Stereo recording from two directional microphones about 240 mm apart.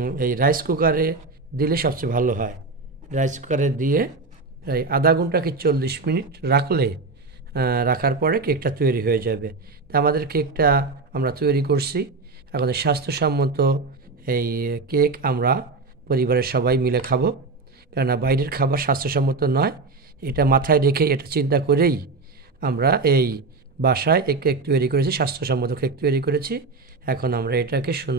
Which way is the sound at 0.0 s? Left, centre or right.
Right.